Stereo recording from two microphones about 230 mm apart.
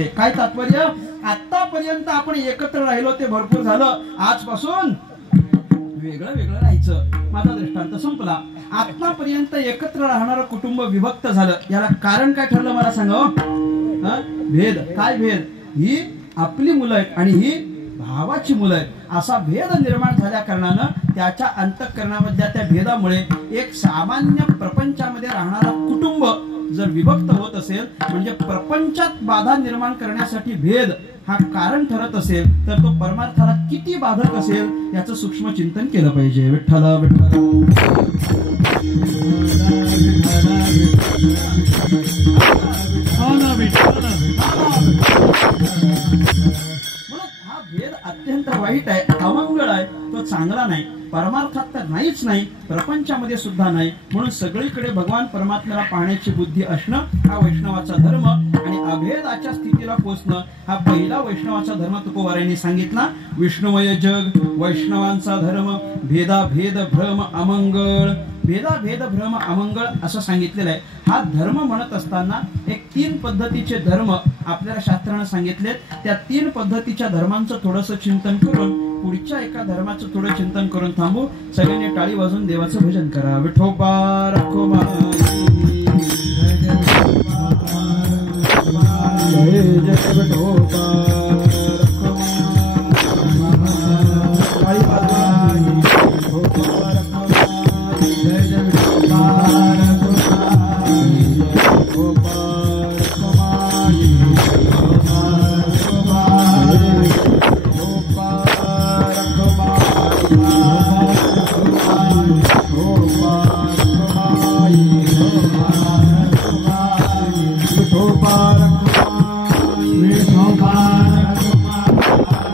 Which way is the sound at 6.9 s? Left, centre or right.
Right.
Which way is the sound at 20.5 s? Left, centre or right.
Right.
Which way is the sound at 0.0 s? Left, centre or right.
Right.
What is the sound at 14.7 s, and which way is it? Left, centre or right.
A man's voice, right.